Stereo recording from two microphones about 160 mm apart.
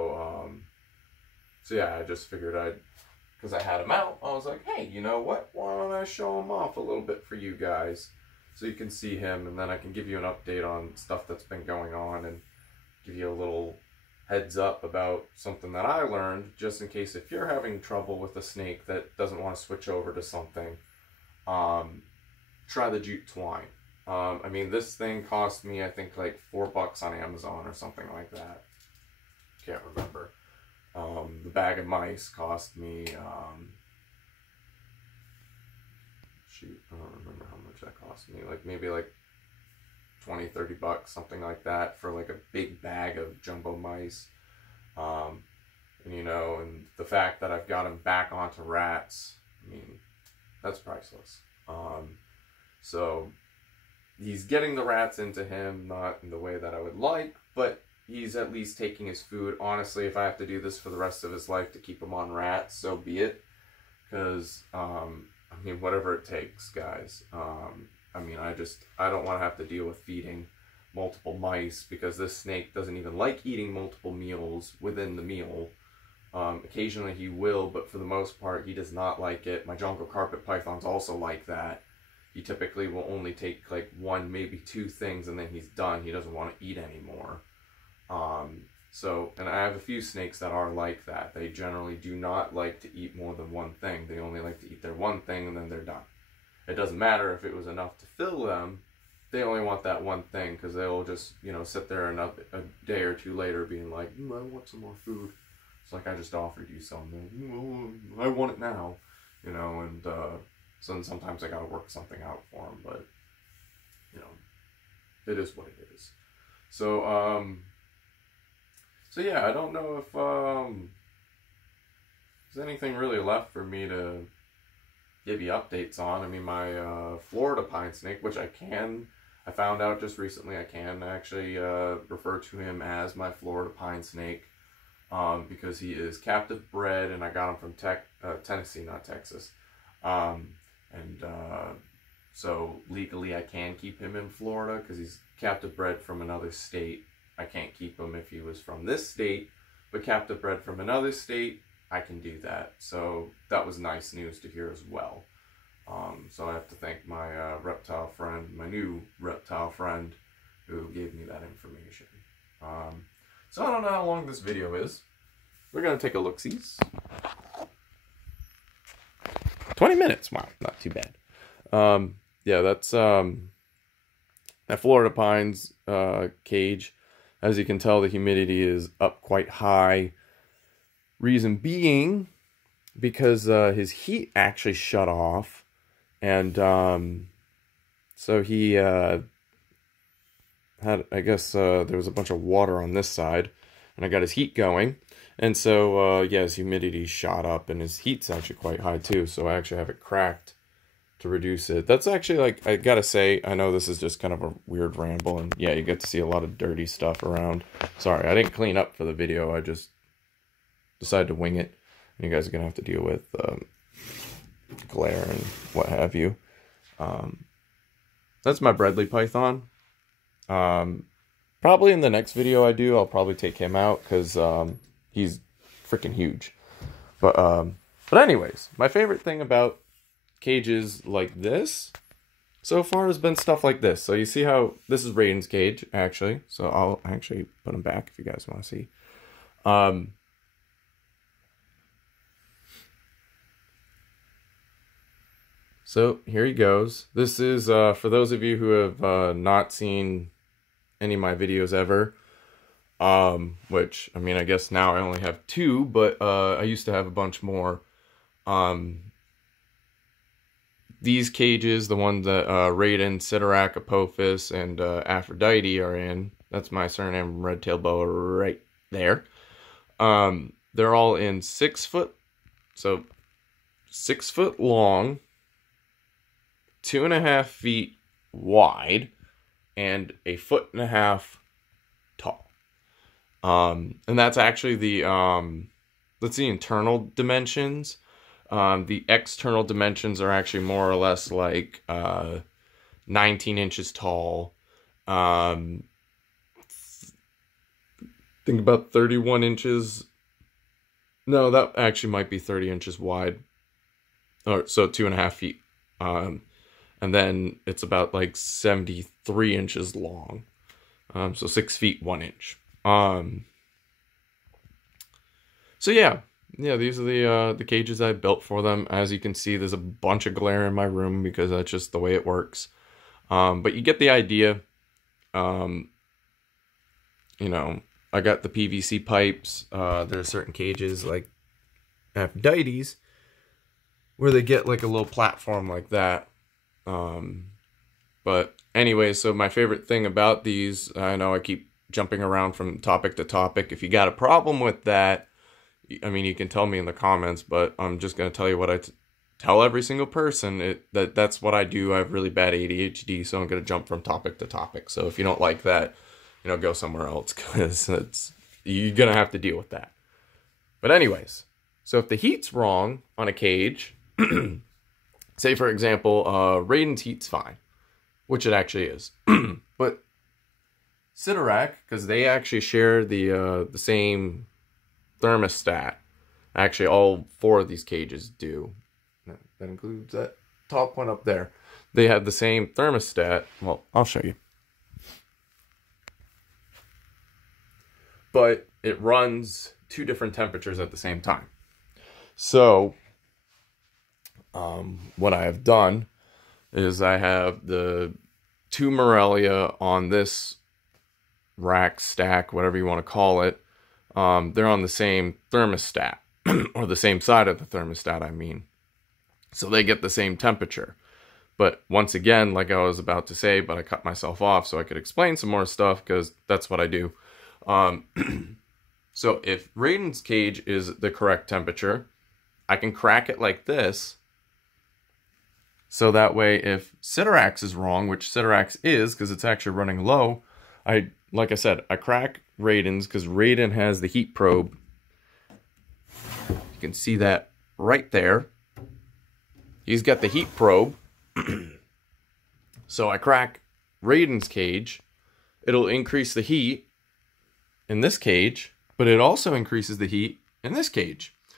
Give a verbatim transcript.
um, so yeah, I just figured I'd, because I had them out, I was like, hey, you know what? Why don't I show him off a little bit for you guys so you can see him, and then I can give you an update on stuff that's been going on and give you a little heads up about something that I learned, just in case if you're having trouble with a snake that doesn't want to switch over to something, um, try the jute twine. Um, I mean, this thing cost me, I think, like four bucks on Amazon or something like that. Can't remember. Um, the bag of mice cost me, um, shoot, I don't remember how much that cost me. Like, maybe like twenty, thirty bucks, something like that, for like a big bag of jumbo mice. Um, and you know, and the fact that I've got them back onto rats, I mean, that's priceless. Um, so he's getting the rats into him, not in the way that I would like, but he's at least taking his food. Honestly, if I have to do this for the rest of his life to keep him on rats, so be it. Because, um, I mean, whatever it takes, guys. Um, I mean, I just, I don't want to have to deal with feeding multiple mice, because this snake doesn't even like eating multiple meals within the meal. Um, occasionally he will, but for the most part, he does not like it. My jungle carpet python's also like that. He typically will only take like one, maybe two things, and then he's done. He doesn't want to eat anymore. Um, so, and I have a few snakes that are like that. They generally do not like to eat more than one thing. They only like to eat their one thing, and then they're done. It doesn't matter if it was enough to fill them, they only want that one thing, because they'll just, you know, sit there another, a day or two later being like, mm, I want some more food. It's like, I just offered you something. Well, I want it now, you know, and uh, so then sometimes I gotta work something out for them, but, you know, it is what it is. So, um, so yeah, I don't know if um, there's anything really left for me to give you updates on. I mean, my uh, Florida pine snake, which I can, I found out just recently, I can actually uh, refer to him as my Florida pine snake, um, because he is captive bred, and I got him from tech, uh, Tennessee, not Texas. Um, and uh, so legally I can keep him in Florida, because he's captive bred from another state. I can't keep him if he was from this state, but captive bred from another state, I can do that. So that was nice news to hear as well. Um, so I have to thank my uh, reptile friend, my new reptile friend, who gave me that information. Um, so I don't know how long this video is. We're going to take a look-sees. twenty minutes. Wow, not too bad. Um, yeah, that's um, that Florida Pines uh, cage. As you can tell, the humidity is up quite high. Reason being, because uh, his heat actually shut off, and um, so he uh, had, I guess uh, there was a bunch of water on this side, and I got his heat going, and so uh, yeah, his humidity shot up, and his heat's actually quite high too, so I actually have it cracked to reduce it. That's actually, like, I gotta say, I know this is just kind of a weird ramble, and yeah, you get to see a lot of dirty stuff around. Sorry, I didn't clean up for the video, I just decided to wing it, and you guys are gonna have to deal with um, glare and what have you. Um, that's my Bredli python. Um, probably in the next video I do, I'll probably take him out, because um, he's freaking huge. But, um, but anyways, my favorite thing about cages like this so far has been stuff like this. So you see how this is Raiden's cage, actually. So I'll actually put him back if you guys want to see. Um, So here he goes. This is, uh, for those of you who have uh, not seen any of my videos ever, um, which, I mean, I guess now I only have two, but uh, I used to have a bunch more. Um, these cages, the ones that uh, Raiden, Sidorak, Apophis, and uh, Aphrodite are in, that's my Suriname red-tailed boa right there. Um, they're all in six foot, so six foot long, two and a half feet wide, and a foot and a half tall. Um, and that's actually the, um, that's the internal dimensions. Um, the external dimensions are actually more or less like, uh, nineteen inches tall. Um, think about thirty-one inches. No, that actually might be thirty inches wide. Or, so two and a half feet. Um, and then it's about like seventy-three inches long. Um, so six feet, one inch. Um, so yeah, yeah, these are the, uh, the cages I built for them. As you can see, there's a bunch of glare in my room because that's just the way it works. Um, but you get the idea. Um, you know, I got the P V C pipes. Uh, there are certain cages like Aphrodite's where they get like a little platform like that. Um, but anyway, so my favorite thing about these, I know I keep jumping around from topic to topic. If you got a problem with that, I mean, you can tell me in the comments, but I'm just going to tell you what I t tell every single person. It, that that's what I do. I have really bad A D H D, so I'm going to jump from topic to topic. So if you don't like that, you know, go somewhere else, because it's, you're going to have to deal with that. But anyways, so if the heat's wrong on a cage, say, for example, uh, Raiden's heat's fine, which it actually is. But Sidorak, because they actually share the uh, the same thermostat. Actually, all four of these cages do. That includes that top one up there. They have the same thermostat. Well, I'll show you. But it runs two different temperatures at the same time. So Um, what I have done is I have the two Morelia on this rack, stack, whatever you want to call it. Um, they're on the same thermostat, or the same side of the thermostat, I mean. So they get the same temperature. But once again, like I was about to say, but I cut myself off so I could explain some more stuff, because that's what I do. Um, so if Raiden's cage is the correct temperature, I can crack it like this. So that way, if Sidorak's is wrong, which Sidorak's is, because it's actually running low, I, like I said, I crack Raiden's, because Raiden has the heat probe. You can see that right there. He's got the heat probe. So I crack Raiden's cage. It'll increase the heat in this cage, but it also increases the heat in this cage.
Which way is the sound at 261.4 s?
15° right (ahead or behind).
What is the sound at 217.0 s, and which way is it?
Speech, centre (ahead or behind).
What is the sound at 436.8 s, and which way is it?
Speech, 5° left (ahead or behind).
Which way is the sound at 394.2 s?
25° left (ahead or behind).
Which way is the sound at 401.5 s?
10° left (ahead or behind).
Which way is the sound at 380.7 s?
10° right (ahead or behind).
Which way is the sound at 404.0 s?
Centre (ahead or behind).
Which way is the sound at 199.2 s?
Centre (ahead or behind).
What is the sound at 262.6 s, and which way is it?
Speech, centre (ahead or behind).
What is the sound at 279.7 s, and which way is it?
Speech, 5° left (ahead or behind).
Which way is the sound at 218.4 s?
5° right (ahead or behind).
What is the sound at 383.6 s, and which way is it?
Speech, 25° left (ahead or behind).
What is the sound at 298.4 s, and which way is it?
Speech, 10° left (ahead or behind).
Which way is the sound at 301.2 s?
20° left (ahead or behind).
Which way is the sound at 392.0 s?
Centre (ahead or behind).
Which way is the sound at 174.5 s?
5° left (ahead or behind).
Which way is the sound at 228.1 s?
20° left (ahead or behind).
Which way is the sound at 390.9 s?
15° left (ahead or behind).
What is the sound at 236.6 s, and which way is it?
Speech, 40° left (ahead or behind).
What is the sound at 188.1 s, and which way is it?
Speech, 15° left (ahead or behind).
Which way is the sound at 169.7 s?
5° left (ahead or behind).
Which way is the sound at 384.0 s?
50° left (ahead or behind).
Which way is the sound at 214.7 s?
15° left (ahead or behind).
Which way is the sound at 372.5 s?
10° left (ahead or behind).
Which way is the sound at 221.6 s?
45° left (ahead or behind).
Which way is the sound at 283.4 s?
5° left (ahead or behind).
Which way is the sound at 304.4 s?
Centre (ahead or behind).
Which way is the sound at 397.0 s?
10° left (ahead or behind).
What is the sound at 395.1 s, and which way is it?
Speech, 15° left (ahead or behind).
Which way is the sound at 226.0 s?
15° left (ahead or behind).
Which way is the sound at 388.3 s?
10° left (ahead or behind).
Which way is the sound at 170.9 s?
10° left (ahead or behind).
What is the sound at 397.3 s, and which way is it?
Speech, 5° right (ahead or behind).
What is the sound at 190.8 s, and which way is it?
Speech, 15° left (ahead or behind).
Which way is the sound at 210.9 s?
10° left (ahead or behind).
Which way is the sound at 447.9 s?
10° left (ahead or behind).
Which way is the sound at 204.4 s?
10° left (ahead or behind).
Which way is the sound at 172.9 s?
5° left (ahead or behind).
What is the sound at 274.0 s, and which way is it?
Speech, centre (ahead or behind).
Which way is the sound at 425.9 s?
15° left (ahead or behind).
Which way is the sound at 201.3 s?
10° left (ahead or behind).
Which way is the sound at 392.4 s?
5° right (ahead or behind).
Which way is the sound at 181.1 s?
5° left (ahead or behind).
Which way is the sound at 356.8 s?
5° left (ahead or behind).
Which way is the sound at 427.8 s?
Centre (ahead or behind).